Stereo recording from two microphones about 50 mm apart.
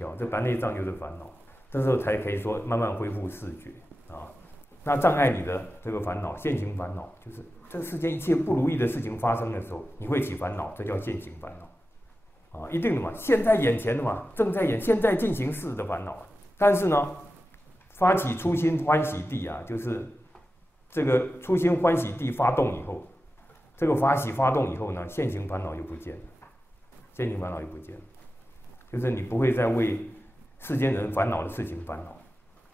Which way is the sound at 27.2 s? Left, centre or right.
Left.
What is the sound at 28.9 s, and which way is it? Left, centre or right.
Speech, left.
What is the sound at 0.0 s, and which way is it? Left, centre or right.
Speech, left.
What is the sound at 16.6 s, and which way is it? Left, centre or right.
A man's voice, left.